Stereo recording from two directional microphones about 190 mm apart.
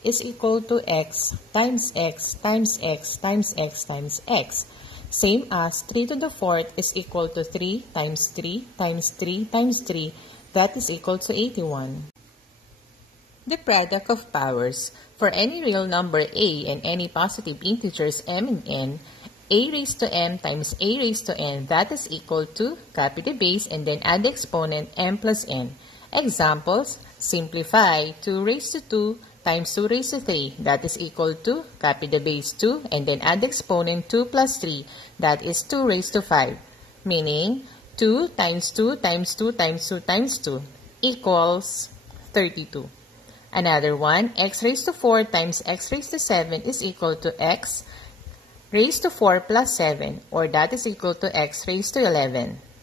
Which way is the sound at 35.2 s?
25° left (ahead or behind).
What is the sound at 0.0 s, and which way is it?
A woman's voice, 30° left (ahead or behind).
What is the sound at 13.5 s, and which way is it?
A woman's voice, 35° left (ahead or behind).